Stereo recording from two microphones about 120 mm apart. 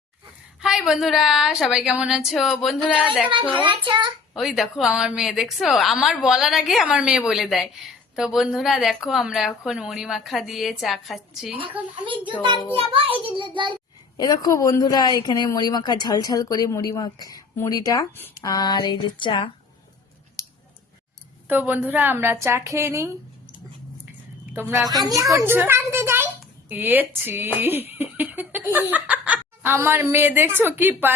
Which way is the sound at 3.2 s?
45° right (ahead or behind).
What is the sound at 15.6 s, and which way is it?
Speech, 35° left (ahead or behind).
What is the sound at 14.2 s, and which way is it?
A woman's voice, 30° left (ahead or behind).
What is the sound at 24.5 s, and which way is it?
A woman's voice, 20° right (ahead or behind).